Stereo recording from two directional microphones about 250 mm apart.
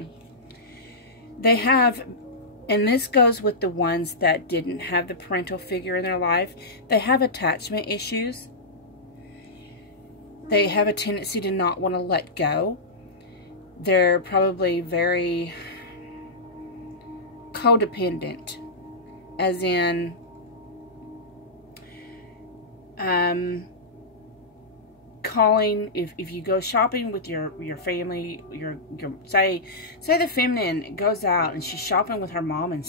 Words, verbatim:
They have, and this goes with the ones that didn't have the parental figure in their life, they have attachment issues. They have a tendency to not want to let go. They're probably very codependent, as in um, calling, if, if you go shopping with your, your family, your, your say, say the feminine goes out and she's shopping with her mom and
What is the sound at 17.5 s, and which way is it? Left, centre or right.
Speech, left.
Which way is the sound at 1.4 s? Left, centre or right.
Left.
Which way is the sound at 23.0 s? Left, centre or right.
Left.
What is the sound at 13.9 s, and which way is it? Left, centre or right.
A woman's voice, left.